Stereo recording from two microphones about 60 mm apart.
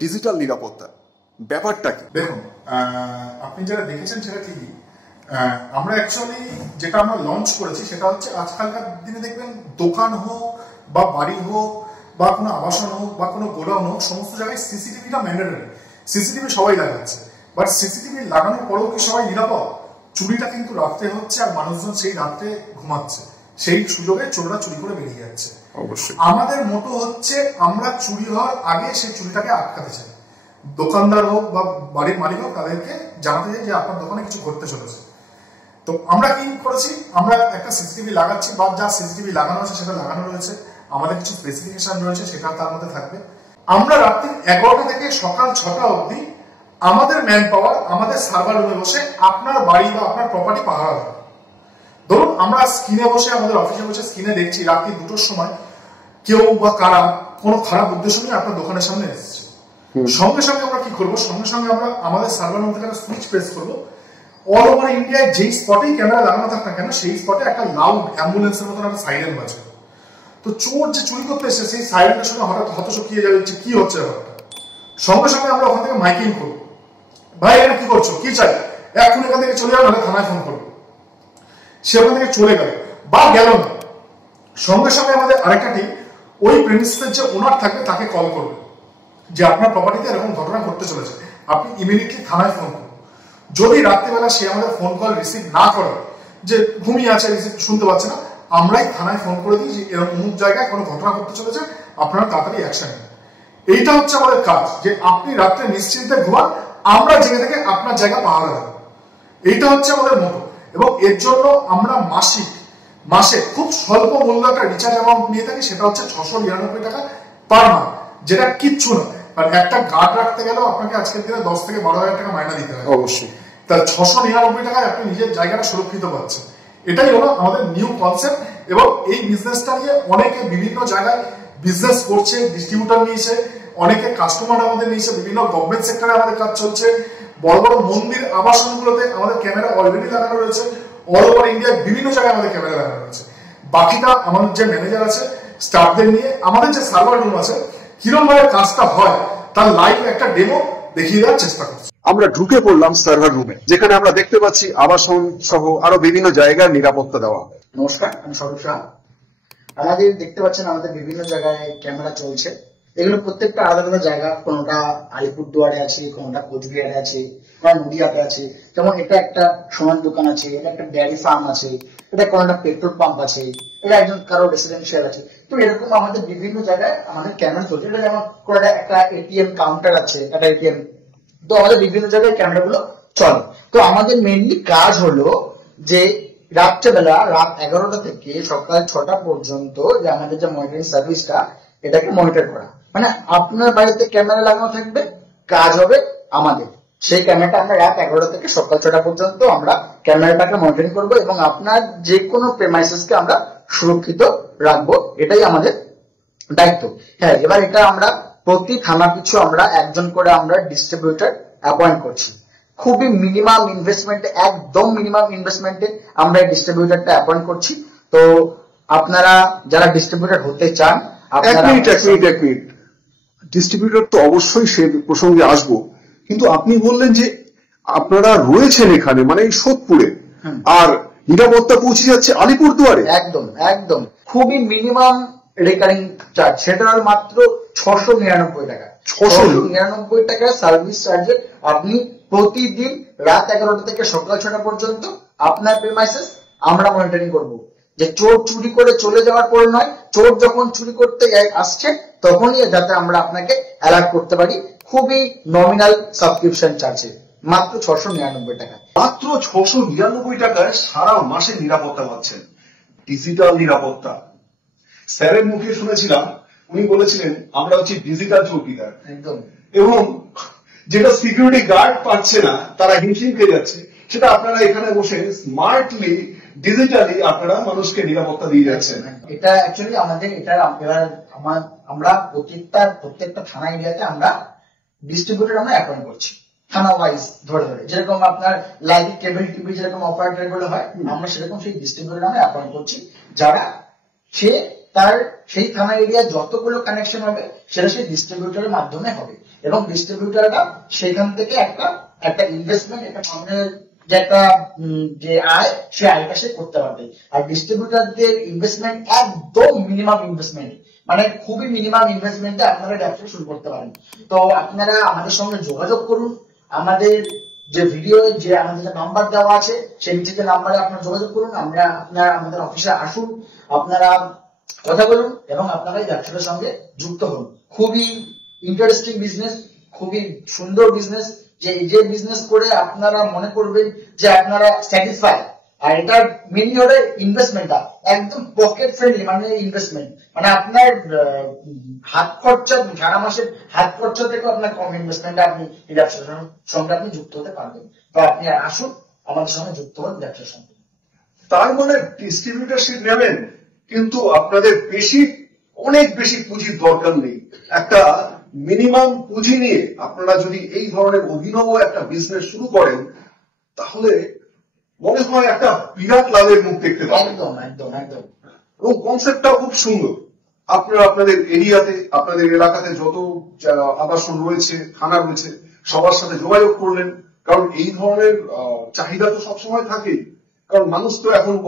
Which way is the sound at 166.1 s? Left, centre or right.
Left.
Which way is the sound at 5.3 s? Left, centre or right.
Left.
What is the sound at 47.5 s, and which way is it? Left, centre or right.
A woman's voice, centre.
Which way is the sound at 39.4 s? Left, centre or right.
Left.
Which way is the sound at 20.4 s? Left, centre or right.
Left.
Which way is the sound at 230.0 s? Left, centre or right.
Right.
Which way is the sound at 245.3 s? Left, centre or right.
Centre.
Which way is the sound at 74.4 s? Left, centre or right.
Centre.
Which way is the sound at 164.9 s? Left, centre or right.
Left.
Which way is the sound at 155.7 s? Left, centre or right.
Left.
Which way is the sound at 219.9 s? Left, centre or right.
Right.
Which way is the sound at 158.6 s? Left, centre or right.
Left.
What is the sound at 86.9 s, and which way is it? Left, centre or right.
A man's voice, centre.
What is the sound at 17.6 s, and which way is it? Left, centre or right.
Speech, left.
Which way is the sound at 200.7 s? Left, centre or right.
Right.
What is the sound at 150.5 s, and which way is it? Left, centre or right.
A man's voice, left.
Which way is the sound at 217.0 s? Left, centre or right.
Centre.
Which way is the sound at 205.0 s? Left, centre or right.
Right.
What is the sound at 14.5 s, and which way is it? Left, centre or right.
Speech, left.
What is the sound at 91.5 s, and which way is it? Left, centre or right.
A man's voice, centre.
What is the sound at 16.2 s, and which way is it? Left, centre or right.
Speech, left.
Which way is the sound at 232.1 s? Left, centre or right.
Centre.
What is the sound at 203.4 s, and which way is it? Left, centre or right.
Speech, right.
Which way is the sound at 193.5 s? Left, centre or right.
Right.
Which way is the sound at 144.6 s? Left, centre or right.
Left.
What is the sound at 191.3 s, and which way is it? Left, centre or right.
Speech, left.